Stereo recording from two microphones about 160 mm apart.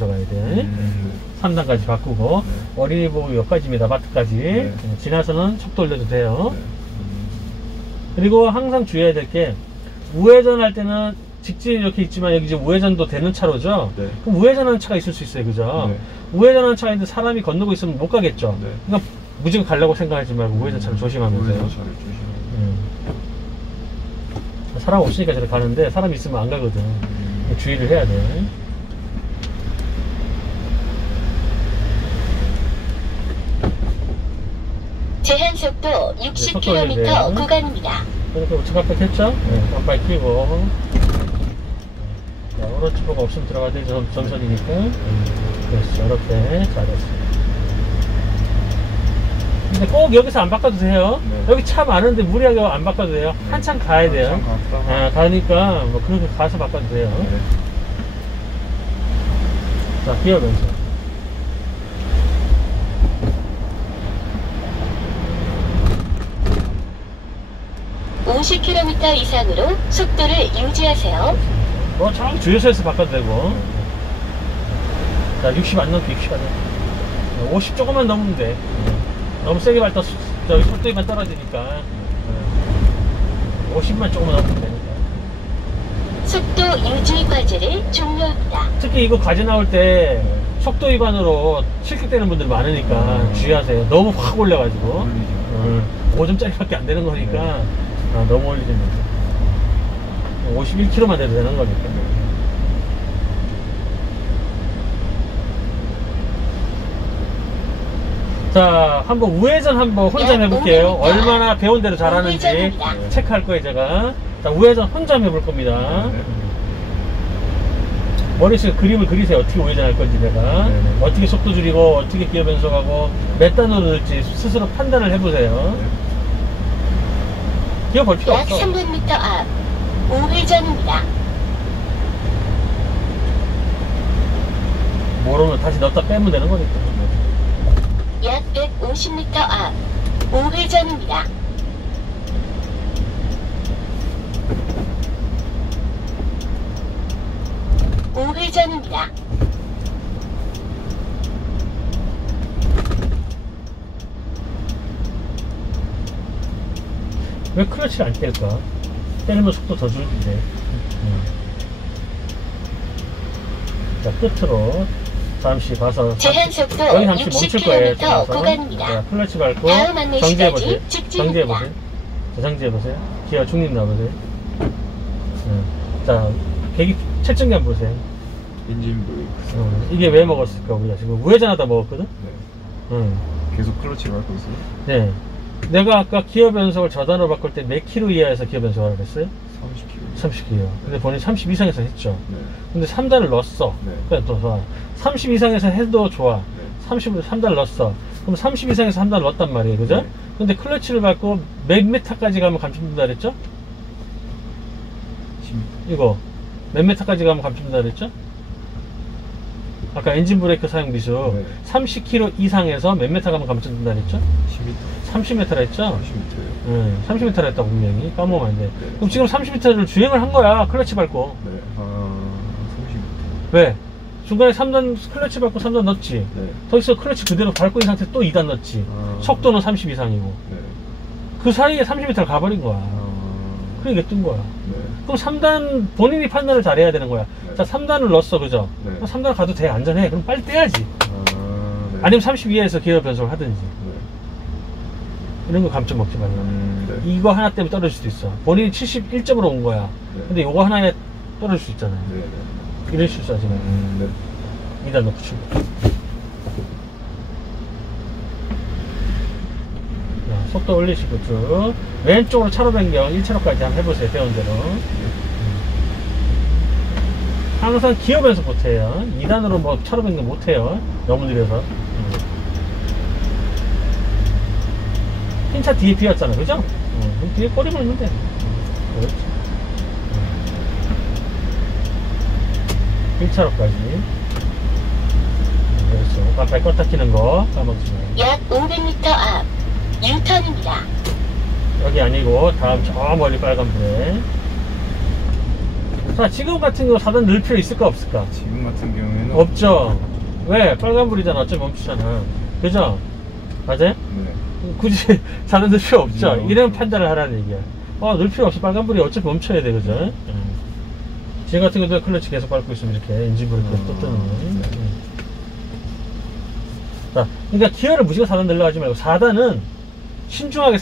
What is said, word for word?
들어가야 돼. 음. 삼 단까지 바꾸고 네. 어린이 보호 여기까지입니다. 마트까지. 네. 지나서는 속도 올려도 돼요. 네. 음. 그리고 항상 주의해야 될 게 우회전 할 때는 직진 이렇게 있지만 여기 이제 우회전도 되는 차로죠. 네. 그럼 우회전하는 차가 있을 수 있어요, 그죠? 네. 우회전하는 차인데 사람이 건너고 있으면 못 가겠죠. 네. 그러니까 무조건 가려고 생각하지 말고 우회전 차를 조심하면서요. 우회전 차를 조심하면. 음. 사람 없으니까 저렇게 가는데 사람 있으면 안 가거든. 음. 주의를 해야 돼. 제한 속도 육십 킬로미터 네, 구간입니다. 이렇게 우측 앞에 했죠? 네. 깜빡이 끼고. 자, 오른쪽 보고 없으면 들어가야 되죠. 전선이니까. 음. 그렇죠. 이렇게 잘했어요. 근데 꼭 여기서 안 바꿔도 돼요. 네. 여기 차 많은데 무리하게 안 바꿔도 돼요. 네. 한참 가야 돼요. 한참 아, 가니까 뭐 그렇게 가서 바꿔도 돼요. 네. 자, 기어 변속. 오십 킬로미터 이상으로 속도를 유지하세요. 뭐 참 주유소에서 바꿔도 되고. 자, 육십 안 넘게, 육십 안 넘게. 오십 조금만 넘으면 돼. 너무 세게 밟다 저기 속도만 떨어지니까. 오십만 조금만 넘으면 되니까. 속도 유지 과제를 종료합니다. 특히 이거 과제 나올 때 속도 위반으로 실격되는 분들 많으니까 음. 주의하세요. 너무 확 올려가지고 음. 오 점짜리밖에 안 되는 거니까 네. 아, 너무 올리지 마세요. 오십일 킬로미터만 돼도 되는 거니까. 자, 한번 우회전 한번 혼자 해볼게요. 얼마나 배운 대로 잘하는지 우회전입니다. 체크할 거예요, 제가. 자, 우회전 혼자 해볼 겁니다. 네. 머릿속에 그림을 그리세요. 어떻게 우회전할 건지 내가. 네. 어떻게 속도 줄이고, 어떻게 기어 변속하고, 몇 단으로 넣을지 스스로 판단을 해보세요. 네. 기어 볼 필요 없어. 약 삼백 미터 앞, 우회전입니다. 모르면 다시 넣었다 빼면 되는 거니까. 약 백오십 미터 앞, 우회전입니다. 우회전입니다. 왜 클러치를 안 뗄까? 때리면 속도 더 줄는데. 음. 자, 끝으로 잠시 봐서 제한 속도 여기 잠시 멈출 거예요. 구간입니다. 자, 클러치 밟고 정지해보세요. 정지해보세요. 자, 정지해보세요. 기어 중립 나보세요. 음. 자, 계기 채점기 한번 보세요. 엔진 브레이크. 어, 이게 왜 먹었을까? 우리가 지금 우회전하다 먹었거든? 네. 응. 계속 클러치를 밟고 있어요? 네. 내가 아까 기어 변속을 저단으로 바꿀 때 몇 킬로 이하에서 기어 변속을 했어요? 삼십 킬로. 삼십 킬로. 네. 근데 본인이 삼십 이상에서 했죠? 네. 근데 삼 단을 넣었어. 네. 그래, 또 좋아. 삼십 이상에서 해도 좋아. 네. 삼십으로 삼 단을 넣었어. 그럼 삼십 이상에서 삼 단을 넣었단 말이에요. 그죠? 네. 근데 클러치를 밟고 몇 미터까지 가면 감춰준다 그랬죠? 십 미터. 이거. 몇 미터까지 가면 감춰준다 그랬죠? 아까 엔진 브레이크 사용 비수 네. 삼십 킬로 이상에서 몇 미터 가면 감춰준다 그랬죠? 십 미터. 삼십 미터라 했죠? 삼십 미터요. 응, 삼십 미터라 했다고 분명히. 까먹으면 안 돼. 네. 그럼 지금 삼십 미터를 주행을 한 거야. 클러치 밟고. 네. 아, 삼십 미터. 왜? 중간에 삼 단 클러치 밟고 삼 단 넣었지? 네. 거기서 클러치 그대로 밟고 있는 상태에서 또 이 단 넣었지? 아... 속도는 삼십 이상이고. 네. 그 사이에 삼십 미터를 가버린 거야. 아... 그러니까 뜬 거야. 네. 그럼 삼 단 본인이 판단을 잘해야 되는 거야. 네. 자, 삼 단을 넣었어, 그죠? 네. 삼 단 가도 돼, 안전해. 그럼 빨리 떼야지. 아... 네. 아니면 삼십 이하에서 기어 변속을 하든지. 네. 이런 거 감점 먹지 말라. 음, 네. 이거 하나 때문에 떨어질 수도 있어. 본인이 칠십일 점으로 온 거야. 네. 근데 이거 하나에 떨어질 수 있잖아요. 네, 네. 이런 실수 하지 말고. 음, 네. 이 단 넣고 치고. 자, 속도 올리시고 쭉. 왼쪽으로 차로 변경 일 차로까지 한번 해보세요. 배운 대로. 네. 항상 기어 변속 못해요. 이 단으로 뭐 차로 변경 못해요. 너무 느려서. 흰 차 뒤에 비었잖아, 그죠? 어, 뒤에 꼬리 물면 돼. 그렇지. 일 차로까지. 그렇죠. 깜빡이 껐다 키는 거 까먹지 마요. 약 오백 미터 앞 유턴입니다. 여기 아니고 다음 저 멀리 빨간불에. 자, 지금 같은 거 사 단 넣을 필요 있을까 없을까? 지금 같은 경우에는 없죠. 왜? 빨간불이잖아. 어차피 멈추잖아. 그죠? 맞아요? 네. 굳이 사 단 넣을 필요 없죠. 네. 이런 판단을 하라는 얘기야. 어, 넣을 필요 없어. 빨간불이 어차피 멈춰야 돼. 그죠? 네. 음. 지금 같은 경우도 클러치 계속 밟고 있으면 이렇게 엔진 브레이크 음. 또 뜨는 거. 네. 음. 자, 그러니까 기어를 무조건 사 단 넣으려고 하지 말고 사 단은 신중하게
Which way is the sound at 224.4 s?
10° right (ahead or behind).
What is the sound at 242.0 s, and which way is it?
A man's voice, 10° right (ahead or behind).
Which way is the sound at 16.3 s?
10° right (ahead or behind).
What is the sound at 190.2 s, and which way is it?
Speech, 20° right (ahead or behind).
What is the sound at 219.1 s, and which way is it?
Speech, 10° right (ahead or behind).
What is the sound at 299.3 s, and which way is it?
A man's voice, 15° right (ahead or behind).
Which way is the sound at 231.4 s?
10° right (ahead or behind).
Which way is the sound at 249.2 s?
5° right (ahead or behind).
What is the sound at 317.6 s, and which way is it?
A man's voice, 15° right (ahead or behind).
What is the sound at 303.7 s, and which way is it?
A man's voice, 20° right (ahead or behind).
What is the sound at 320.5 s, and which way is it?
A man's voice, 10° right (ahead or behind).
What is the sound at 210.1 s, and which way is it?
Speech, 10° right (ahead or behind).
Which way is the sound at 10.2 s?
20° right (ahead or behind).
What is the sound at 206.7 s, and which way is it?
Speech, 10° right (ahead or behind).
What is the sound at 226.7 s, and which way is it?
Speech, 15° right (ahead or behind).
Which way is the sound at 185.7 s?
10° right (ahead or behind).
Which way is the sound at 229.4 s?
10° right (ahead or behind).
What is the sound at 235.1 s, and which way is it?
A man's voice, 10° right (ahead or behind).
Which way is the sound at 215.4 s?
10° right (ahead or behind).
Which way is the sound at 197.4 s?
10° right (ahead or behind).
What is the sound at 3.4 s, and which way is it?
Speech, 10° right (ahead or behind).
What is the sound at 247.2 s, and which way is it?
A man's voice, 10° right (ahead or behind).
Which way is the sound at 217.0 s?
10° right (ahead or behind).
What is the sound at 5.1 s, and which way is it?
Speech, 20° right (ahead or behind).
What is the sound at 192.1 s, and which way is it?
Speech, 20° right (ahead or behind).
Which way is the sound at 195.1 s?
15° right (ahead or behind).